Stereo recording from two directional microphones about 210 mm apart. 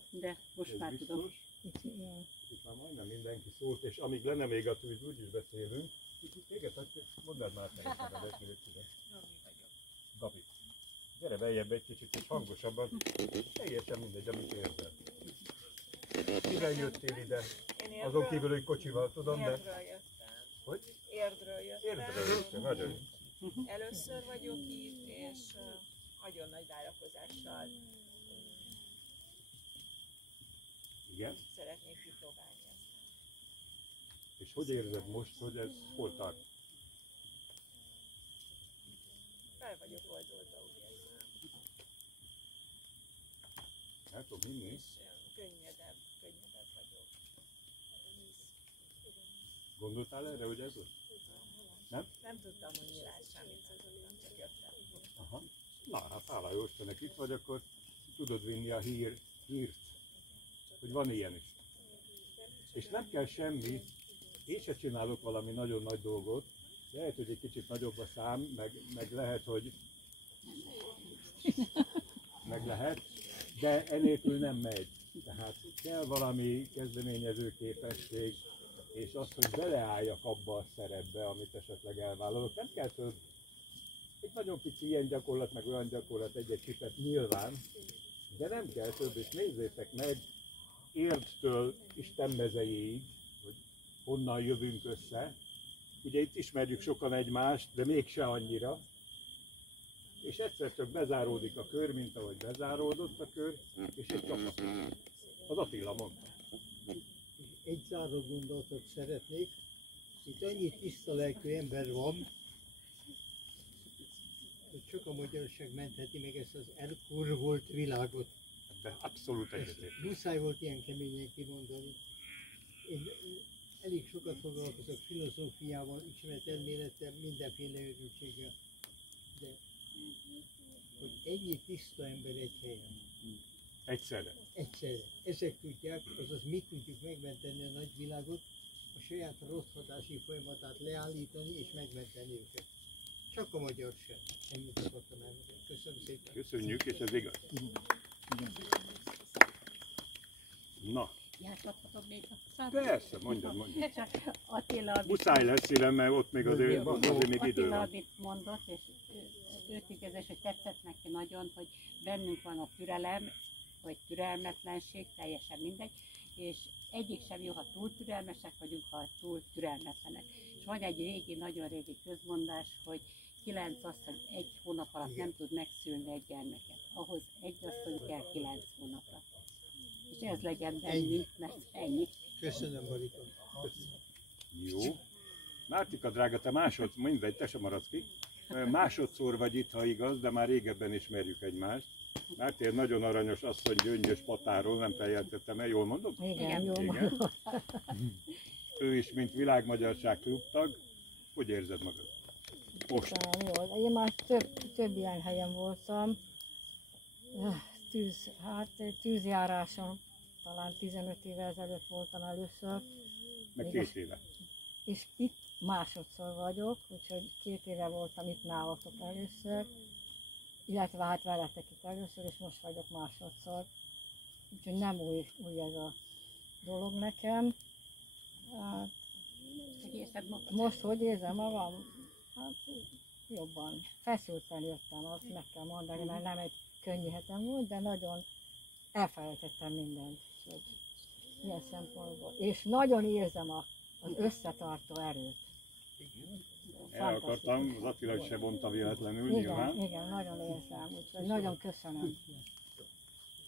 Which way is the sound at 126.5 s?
50° right (ahead or behind).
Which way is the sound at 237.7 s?
15° right (ahead or behind).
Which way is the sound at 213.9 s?
50° left (ahead or behind).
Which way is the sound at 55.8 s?
40° left (ahead or behind).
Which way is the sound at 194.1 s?
50° left (ahead or behind).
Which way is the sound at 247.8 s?
50° left (ahead or behind).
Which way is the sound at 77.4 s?
25° left (ahead or behind).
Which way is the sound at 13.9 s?
10° left (ahead or behind).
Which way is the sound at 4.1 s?
45° left (ahead or behind).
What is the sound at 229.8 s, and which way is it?
Speech, 5° right (ahead or behind).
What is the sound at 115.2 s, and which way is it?
Speech, 50° right (ahead or behind).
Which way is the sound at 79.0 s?
25° left (ahead or behind).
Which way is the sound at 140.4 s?
45° right (ahead or behind).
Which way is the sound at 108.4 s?
50° right (ahead or behind).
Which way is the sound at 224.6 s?
10° right (ahead or behind).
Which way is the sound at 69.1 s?
25° left (ahead or behind).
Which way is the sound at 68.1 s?
25° left (ahead or behind).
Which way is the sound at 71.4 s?
25° right (ahead or behind).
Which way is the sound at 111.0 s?
50° right (ahead or behind).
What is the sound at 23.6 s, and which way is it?
Speech, centre (ahead or behind).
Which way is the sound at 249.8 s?
15° right (ahead or behind).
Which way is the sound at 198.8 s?
50° left (ahead or behind).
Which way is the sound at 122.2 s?
55° right (ahead or behind).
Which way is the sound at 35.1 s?
25° left (ahead or behind).